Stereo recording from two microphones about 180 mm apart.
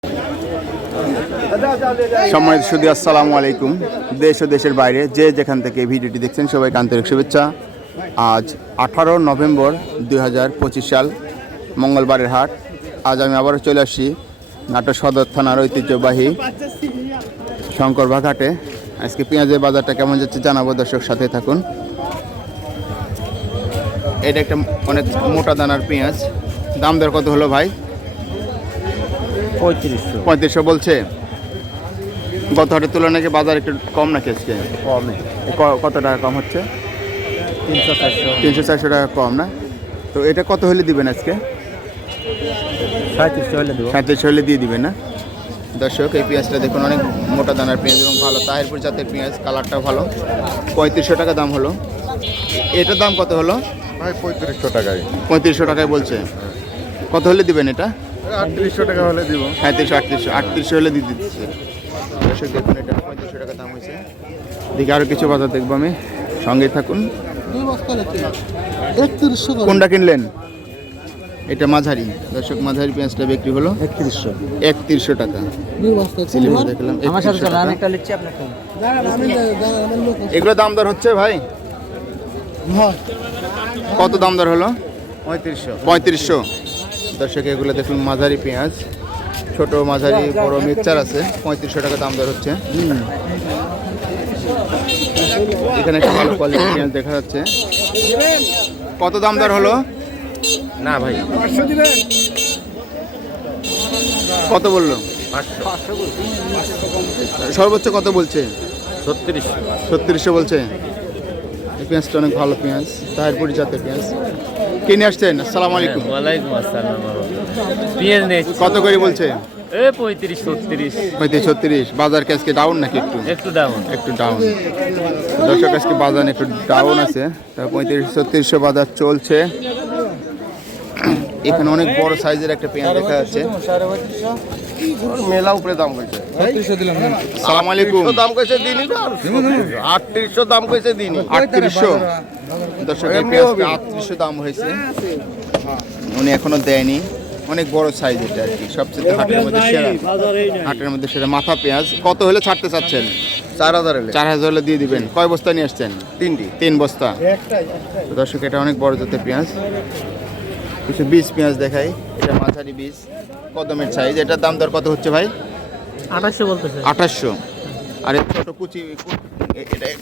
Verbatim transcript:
সম্মানিত সুধী, আসসালামু আলাইকুম। দেশ ও দেশের বাইরে যে যেখান থেকে ভিডিওটি দেখছেন সবাইকে আন্তরিক শুভেচ্ছা। আজ আঠারো নভেম্বর দুই হাজার পঁচিশ সাল, মঙ্গলবারের হাট। আজ আমি আবারও চলে আসছি নাটোর সদর থানার ঐতিহ্যবাহী শঙ্করবাগ হাটে। আজকে পেঁয়াজের বাজারটা কেমন যাচ্ছে জানাবো, দর্শক সাথে থাকুন। এটা একটা অনেক মোটা দানার পেঁয়াজ, দাম দর কত হলো ভাই? পঁয়ত্রিশশো পঁয়ত্রিশশো বলছে। গত হাটের তুলনায় বাজার একটু কম নাকি আজকে? কমে। কত টাকা কম হচ্ছে? তিনশো চারশো তিনশো চারশো টাকা কম না? তো এটা কত হলে দিবেন আজকে? সাঁত্রিশশো হলে দেবো। সাঁত্রিশশো হলে দিয়ে দিবেন না? দর্শক এই পেঁয়াজটা দেখুন, অনেক মোটা দানার পেঁয়াজ এবং ভালো তাহিরপুর জাতের পেঁয়াজ, কালারটাও ভালো। পঁয়ত্রিশশো টাকা দাম হলো। এটার দাম কত হলো ভাই? পঁয়ত্রিশশো টাকায়। পঁয়ত্রিশশো টাকায় বলছে। কত হলে দিবেন এটা? আটত্রিশশো টাকা হলে দিব। সাঁত্রিশশো আটত্রিশশো আটত্রিশশো হলে দিয়ে দিচ্ছে। দর্শক দেখুন, এটা পঁয়ত্রিশশো টাকা দাম হয়েছে। দেখি আরও কিছু বাজার দেখবো আমি, সঙ্গে থাকুন। কোনটা কিনলেন? এটা মাঝারি। দর্শক মাঝারি পেঁয়াজটা বিক্রি হলো একত্রিশশো একত্রিশশো টাকা। এগুলো দাম দর হচ্ছে ভাই? কত দাম দর হলো? পঁয়ত্রিশশো পঁয়ত্রিশশো দর্শক এগুলো দেখুন মাঝারি পেঁয়াজ, ছোট মাঝারি বড় মিক্সচার আছে। পঁয়ত্রিশশো টাকা দাম দর হচ্ছে। এখানে একটা ভালো কোয়ালিটির পেঁয়াজ দেখা যাচ্ছে। কত দাম দর হলো? না ভাই, কত বললো? সর্বোচ্চ কত বলছে? ছত্রিশশো ছত্রিশশো বলছে। এই পেঁয়াজটা অনেক ভালো পেঁয়াজ, তাহিরপুরি জাতের পেঁয়াজ। কিনে আসছেন? আসসালামু আলাইকুম। ওয়ালাইকুম আসসালাম। পেঁয়াজ নেই। কত করে বলছে? এই পঁয়ত্রিশ ছত্রিশ পঁয়ত্রিশ ছত্রিশ বাজার কি আজকে ডাউন নাকি? একটু একটু ডাউন একটু ডাউন দর্শক আজকে বাজার একটু ডাউন আছে। তা পঁয়ত্রিশ ছত্রিশশো বাজার চলছে। এখানে অনেক বড় সাইজের একটা পেঁয়াজ দেখা যাচ্ছে। মেলা উপরে দাম কইছে। ছত্রিশশো দিলাম। আসসালামু আলাইকুম। দাম কইছে দিনই আটত্রিশশো দাম কইছে দিনই আটত্রিশশো। দর্শক এই পেঁয়াজটা আটত্রিশশো দাম হয়েছে, উনি এখনো দেয়নি। অনেক বড় সাইজ এটা আর কি, সবচেয়ে হাটের মধ্যে সেরা। হাটের মধ্যে সেরা মাথা পেঁয়াজ। কত হলে ছাড়তে চাচ্ছেন? চার হাজার হলে চার হাজার হলে দিয়ে দিবেন। কয় বস্তা নিয়ে আসছেন? তিনটি তিন বস্তা। দর্শক এটা অনেক বড় জাতের পেঁয়াজ। কিছু বীজ পেঁয়াজ দেখাই, এটা মাঝারি বীজ, কদমের সাইজ। এটার দাম দর কত হচ্ছে ভাই? আঠাশশো বলতেছে। আঠাশশো। আর ছোট কুচি, এটা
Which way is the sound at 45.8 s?
Centre (ahead or behind).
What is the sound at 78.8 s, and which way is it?
Speech, 55° left (ahead or behind).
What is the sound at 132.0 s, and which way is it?
A man's voice, centre (ahead or behind).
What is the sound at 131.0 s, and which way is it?
Oink, centre (ahead or behind).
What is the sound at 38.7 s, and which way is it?
Speech, 15° right (ahead or behind).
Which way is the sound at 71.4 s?
5° right (ahead or behind).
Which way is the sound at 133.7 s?
30° right (ahead or behind).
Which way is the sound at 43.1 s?
10° left (ahead or behind).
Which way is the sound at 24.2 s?
Centre (ahead or behind).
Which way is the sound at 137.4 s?
5° left (ahead or behind).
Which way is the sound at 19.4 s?
25° right (ahead or behind).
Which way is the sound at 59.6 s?
Centre (ahead or behind).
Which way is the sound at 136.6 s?
60° right (ahead or behind).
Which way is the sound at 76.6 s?
Centre (ahead or behind).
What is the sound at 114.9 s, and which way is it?
A man's voice, 5° left (ahead or behind).